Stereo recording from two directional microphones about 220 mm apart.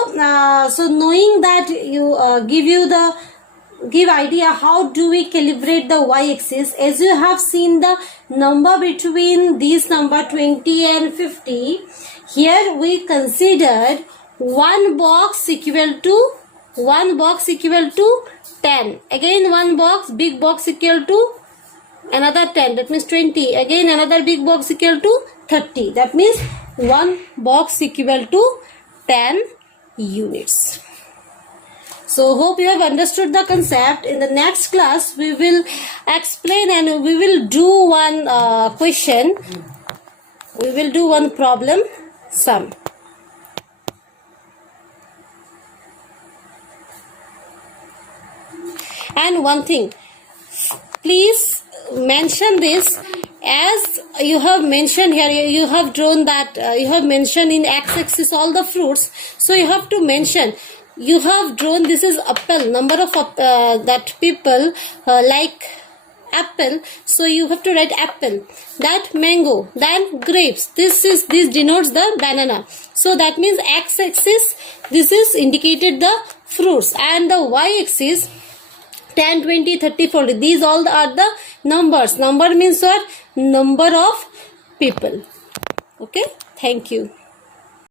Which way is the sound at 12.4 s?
45° left (ahead or behind).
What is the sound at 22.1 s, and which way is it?
A woman's voice, 50° left (ahead or behind).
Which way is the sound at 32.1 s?
45° left (ahead or behind).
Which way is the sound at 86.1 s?
35° left (ahead or behind).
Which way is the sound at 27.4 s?
35° left (ahead or behind).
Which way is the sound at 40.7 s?
35° left (ahead or behind).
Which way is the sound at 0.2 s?
50° left (ahead or behind).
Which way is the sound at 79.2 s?
45° left (ahead or behind).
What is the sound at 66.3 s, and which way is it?
Speech, 40° left (ahead or behind).